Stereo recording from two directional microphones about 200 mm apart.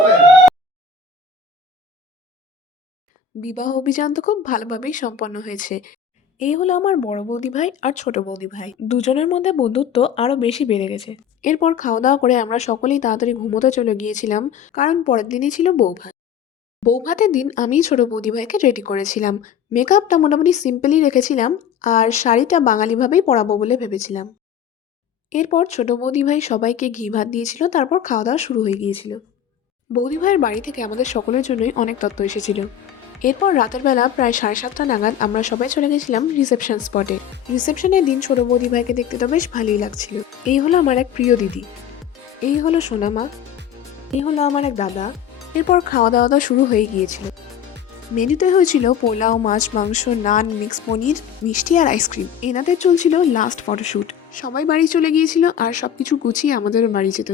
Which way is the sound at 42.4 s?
35° left (ahead or behind).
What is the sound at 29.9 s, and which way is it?
A woman's voice, 40° left (ahead or behind).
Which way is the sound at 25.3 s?
40° left (ahead or behind).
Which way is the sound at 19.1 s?
40° left (ahead or behind).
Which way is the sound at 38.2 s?
40° left (ahead or behind).